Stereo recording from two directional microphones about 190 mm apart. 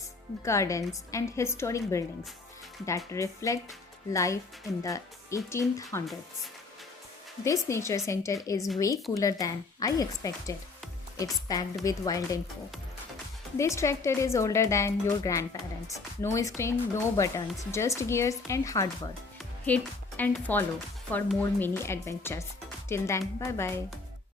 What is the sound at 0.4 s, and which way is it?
A woman's voice, 15° left (ahead or behind).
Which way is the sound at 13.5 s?
15° left (ahead or behind).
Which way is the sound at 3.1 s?
15° left (ahead or behind).